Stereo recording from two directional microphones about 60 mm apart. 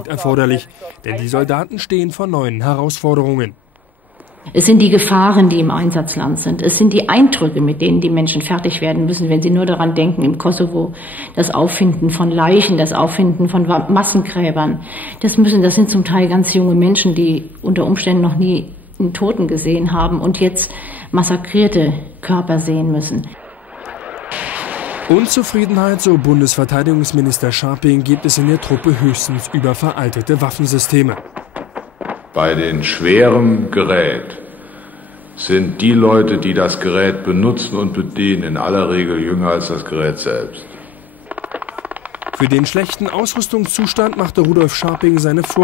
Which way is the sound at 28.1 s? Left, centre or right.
Right.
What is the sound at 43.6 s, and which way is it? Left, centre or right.
A man's voice, right.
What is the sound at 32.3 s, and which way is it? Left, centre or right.
A man's voice, right.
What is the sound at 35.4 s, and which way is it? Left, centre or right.
A man's voice, right.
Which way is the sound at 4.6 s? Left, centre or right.
Right.